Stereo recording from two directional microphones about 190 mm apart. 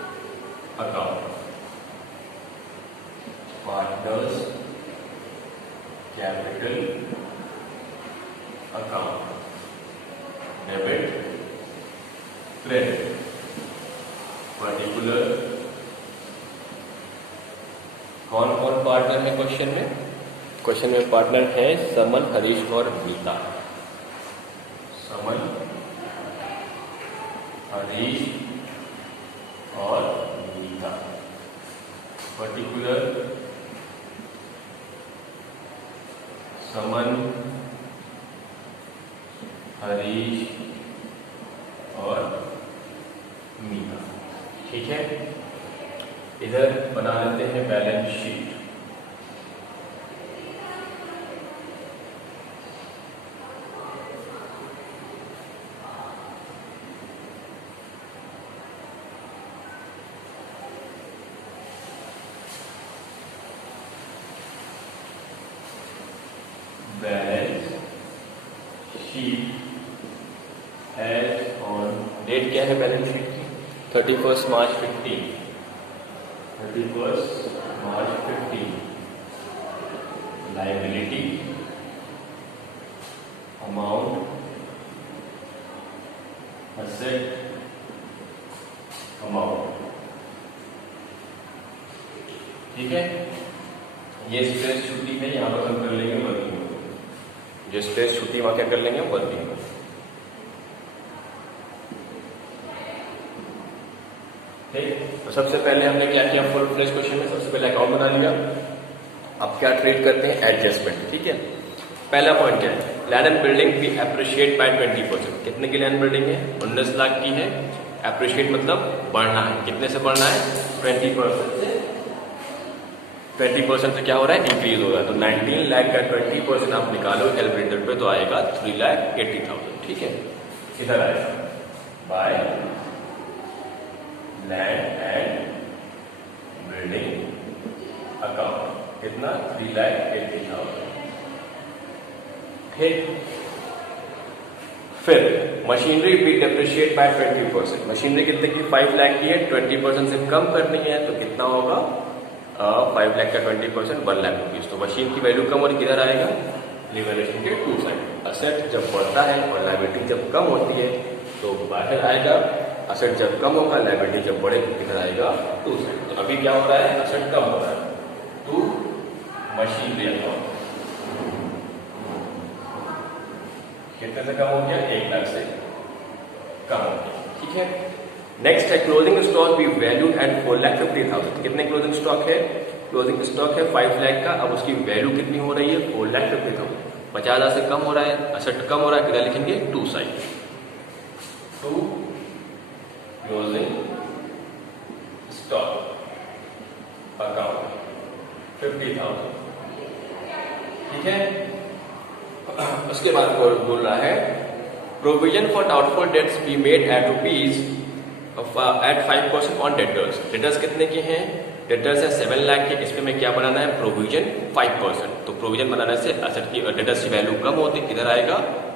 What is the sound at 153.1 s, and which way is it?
A man's voice, 10° right (ahead or behind).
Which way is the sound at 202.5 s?
35° right (ahead or behind).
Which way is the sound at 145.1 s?
10° right (ahead or behind).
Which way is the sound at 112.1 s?
Centre (ahead or behind).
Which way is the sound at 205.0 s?
5° left (ahead or behind).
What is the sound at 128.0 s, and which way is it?
A man's voice, centre (ahead or behind).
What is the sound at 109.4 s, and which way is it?
A man's voice, 15° right (ahead or behind).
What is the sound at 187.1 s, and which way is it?
A man's voice, 10° right (ahead or behind).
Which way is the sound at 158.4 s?
25° right (ahead or behind).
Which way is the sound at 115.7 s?
5° left (ahead or behind).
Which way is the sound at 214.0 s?
Centre (ahead or behind).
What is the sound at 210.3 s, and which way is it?
A man's voice, 5° left (ahead or behind).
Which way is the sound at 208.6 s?
5° left (ahead or behind).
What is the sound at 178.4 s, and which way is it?
A man's voice, 10° right (ahead or behind).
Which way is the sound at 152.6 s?
10° right (ahead or behind).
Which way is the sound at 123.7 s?
Centre (ahead or behind).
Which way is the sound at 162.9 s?
15° right (ahead or behind).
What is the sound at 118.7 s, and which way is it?
A man's voice, 5° left (ahead or behind).